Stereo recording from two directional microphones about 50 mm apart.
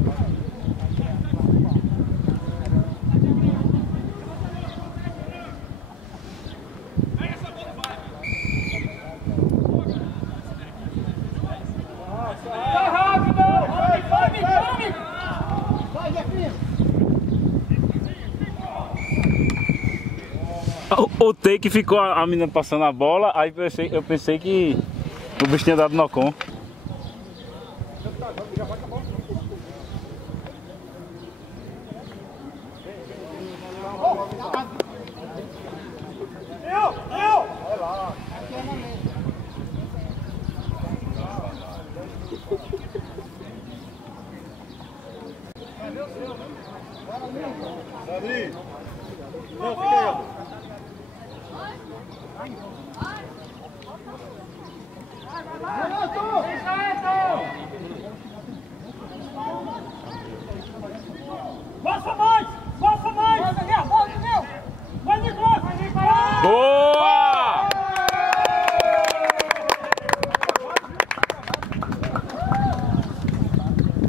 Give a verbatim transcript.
O take ficou a menina passando a bola, aí pensei, eu pensei que o bicho tinha dado knock-on. Não, fica aí, ó. Passa mais! Passa mais! Vai, Daniel! Vai, Daniel! Vai, Nicolas! Boa!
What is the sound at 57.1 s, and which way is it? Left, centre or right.
Run, centre.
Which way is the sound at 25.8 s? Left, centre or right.
Centre.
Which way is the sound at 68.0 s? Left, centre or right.
Right.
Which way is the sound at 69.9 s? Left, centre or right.
Right.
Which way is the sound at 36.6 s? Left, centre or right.
Centre.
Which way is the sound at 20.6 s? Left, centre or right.
Centre.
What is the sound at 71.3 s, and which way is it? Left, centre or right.
Run, centre.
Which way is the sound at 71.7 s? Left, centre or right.
Centre.